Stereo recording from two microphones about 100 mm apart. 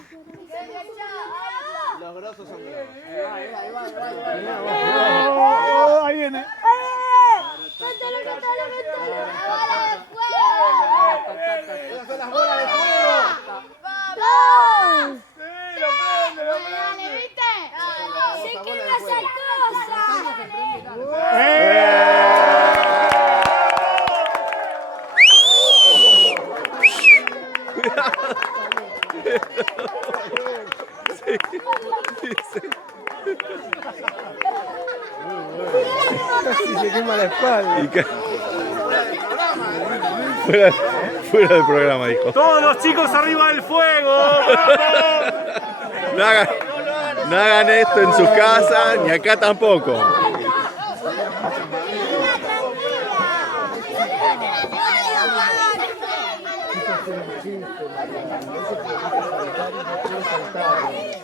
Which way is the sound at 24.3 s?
25° left (ahead or behind).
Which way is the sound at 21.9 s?
35° left (ahead or behind).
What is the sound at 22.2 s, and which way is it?
Crowd, 30° left (ahead or behind).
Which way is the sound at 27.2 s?
25° left (ahead or behind).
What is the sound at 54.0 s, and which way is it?
Chatter, 40° left (ahead or behind).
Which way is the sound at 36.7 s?
35° left (ahead or behind).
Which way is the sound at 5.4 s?
30° left (ahead or behind).